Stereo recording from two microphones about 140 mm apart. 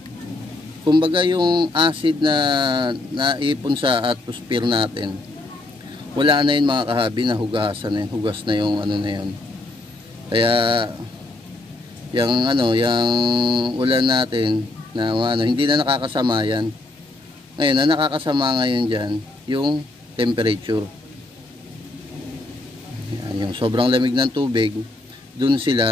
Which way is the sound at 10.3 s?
35° right (ahead or behind).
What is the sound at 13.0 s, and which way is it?
Speech, 35° right (ahead or behind).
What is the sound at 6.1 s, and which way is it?
Speech, 35° right (ahead or behind).